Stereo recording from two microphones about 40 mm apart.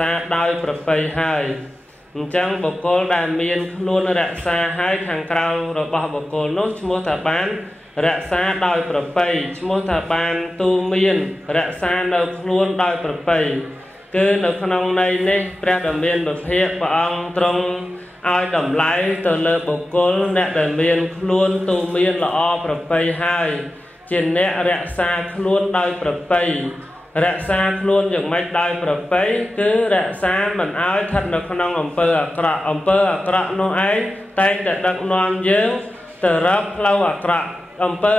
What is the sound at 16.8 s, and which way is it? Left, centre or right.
A man's voice, centre.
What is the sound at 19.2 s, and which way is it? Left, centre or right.
Speech, left.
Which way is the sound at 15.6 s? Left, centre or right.
Left.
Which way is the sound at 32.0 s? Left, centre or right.
Left.